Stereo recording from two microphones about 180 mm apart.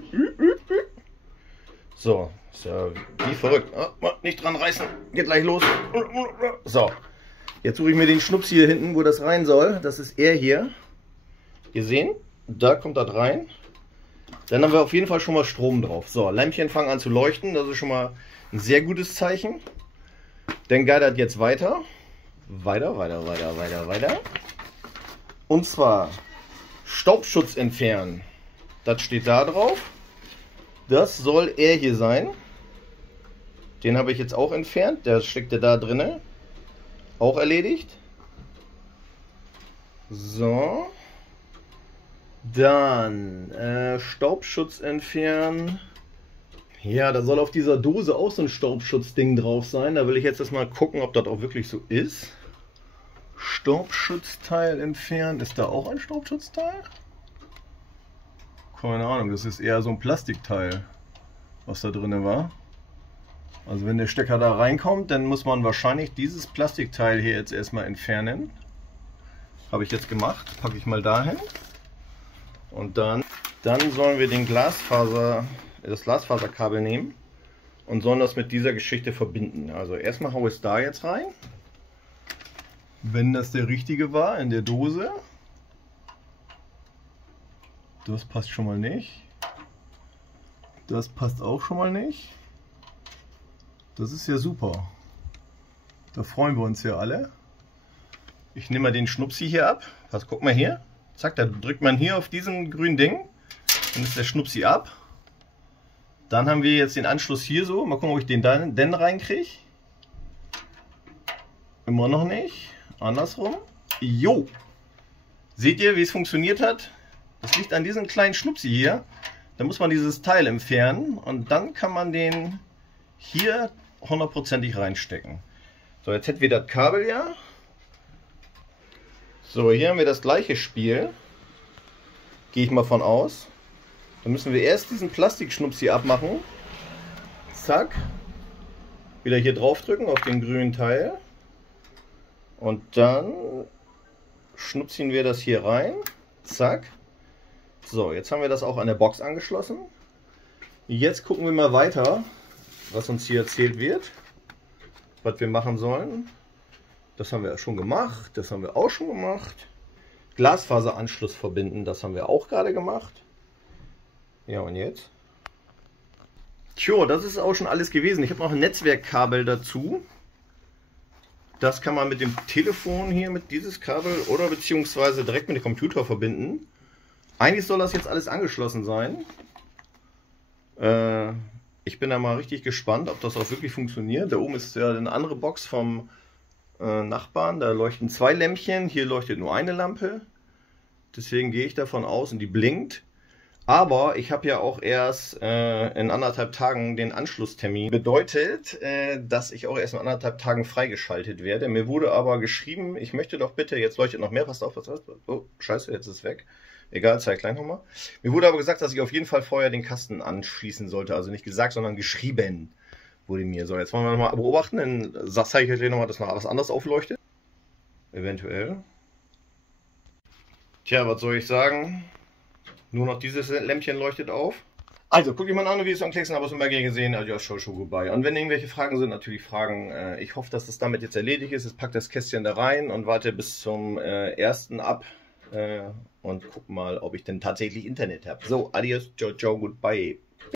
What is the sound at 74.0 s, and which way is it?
Speech, 15° right (ahead or behind).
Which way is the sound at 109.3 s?
Centre (ahead or behind).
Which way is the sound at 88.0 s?
10° right (ahead or behind).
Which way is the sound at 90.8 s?
20° right (ahead or behind).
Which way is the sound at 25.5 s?
15° right (ahead or behind).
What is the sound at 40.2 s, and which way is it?
Speech, 5° right (ahead or behind).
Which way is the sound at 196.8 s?
5° left (ahead or behind).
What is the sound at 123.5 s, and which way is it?
Speech, centre (ahead or behind).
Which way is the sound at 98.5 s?
Centre (ahead or behind).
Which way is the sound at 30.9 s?
15° right (ahead or behind).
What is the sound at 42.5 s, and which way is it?
Speech, 10° right (ahead or behind).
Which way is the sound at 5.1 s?
15° right (ahead or behind).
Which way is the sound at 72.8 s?
5° left (ahead or behind).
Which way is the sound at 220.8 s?
10° right (ahead or behind).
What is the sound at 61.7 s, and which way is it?
Speech, 5° left (ahead or behind).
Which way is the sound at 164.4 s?
15° right (ahead or behind).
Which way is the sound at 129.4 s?
Centre (ahead or behind).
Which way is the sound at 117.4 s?
20° right (ahead or behind).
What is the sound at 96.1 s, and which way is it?
Speech, 15° right (ahead or behind).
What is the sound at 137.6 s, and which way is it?
Speech, 5° left (ahead or behind).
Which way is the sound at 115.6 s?
Centre (ahead or behind).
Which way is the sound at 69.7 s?
5° left (ahead or behind).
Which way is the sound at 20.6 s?
5° right (ahead or behind).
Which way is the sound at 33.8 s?
5° left (ahead or behind).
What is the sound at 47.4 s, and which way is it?
Speech, 15° left (ahead or behind).